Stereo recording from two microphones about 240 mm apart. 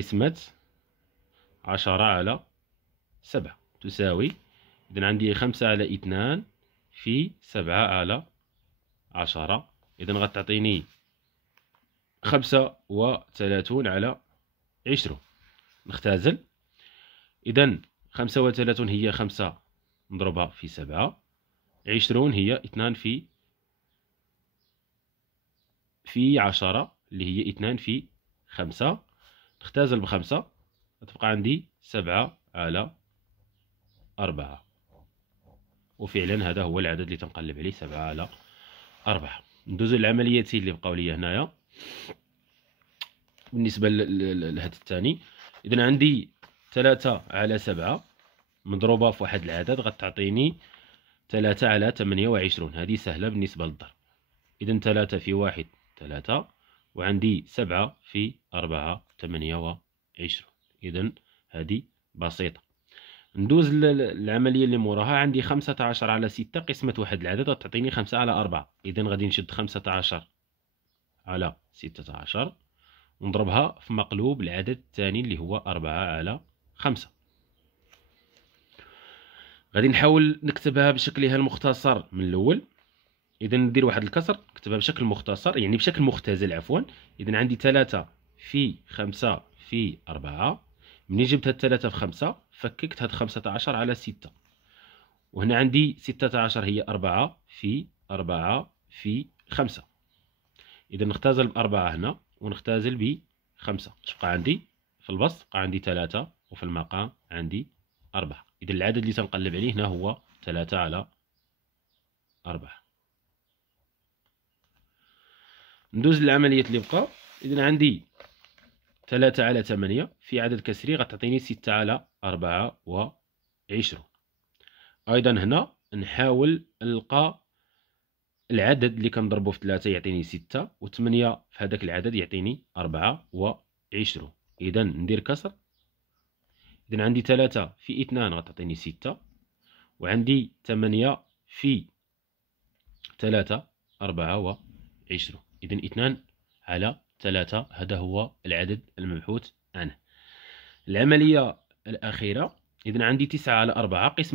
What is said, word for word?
قسمة عشرة على سبعة تساوي، إذن عندي خمسة على اثنان في سبعة على عشرة، إذن غتعطيني خمسة وثلاثون على عشرون. نختازل، إذن خمسة وثلاثون هي خمسة نضربها في سبعة، عشرون هي اثنان في في عشرة اللي هي اثنان في خمسة، نختازل بخمسة غتبقى عندي سبعة على أربعة، وفعلا هذا هو العدد اللي تنقلب عليه سبعة على أربعة. ندوزو للعمليتين اللي بقاو ليا هنايا بالنسبة لهذا الثاني. إذن عندي ثلاثة على سبعة مضروبة في واحد العدد غتعطيني ثلاثة على ثمانية وعشرون، هذه سهلة بالنسبة للضرب. إذن ثلاثة في واحد ثلاثة، وعندي سبعة في أربعة ثمانية وعشرون، إذن هذه بسيطة. ندوز للعملية اللي موراها، عندي خمسة عشر على ستة قسمة واحد العدد غتعطيني خمسة على أربعة، إذن غادي نشد خمسة عشر على ستة عشر ونضربها في مقلوب العدد الثاني اللي هو أربعة على خمسة. غادي نحاول نكتبها بشكلها المختصر من الأول، إذن ندير واحد الكسر نكتبها بشكل مختصر يعني بشكل مختزل عفوا. إذن عندي ثلاثة في خمسة في أربعة، منين جبت هاد ثلاثة في خمسة فككت هاد خمسة عشر على ستة، وهنا عندي ستة عشر هي أربعة في أربعة في خمسة، إذن نختازل بأربعة هنا ونختازل بخمسة، تبقى عندي في البسط بقى عندي ثلاثة وفي المقام عندي أربعة. إذن العدد اللي تنقلب عليه هنا هو ثلاثة على أربعة. ندوز للعملية اللي بقى. إذن عندي ثلاثة على ثمانية في عدد كسري غتعطيني ستة على أربعة وعشرون. أيضا هنا نحاول نلقى العدد اللي كنضربو في ثلاثة يعطيني ستة، وثمانية في هذاك العدد يعطيني أربعة وعشرون. إذن ندير كسر، إذن عندي ثلاثة في اثنان غتعطيني ستة، وعندي ثمانية في ثلاثة أربعة وعشرون، إذن اثنان على ثلاثة هذا هو العدد المبحوث عنه. العملية الأخيرة، إذن عندي تسعة على أربعة قسمة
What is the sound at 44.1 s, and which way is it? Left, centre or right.
Speech, right.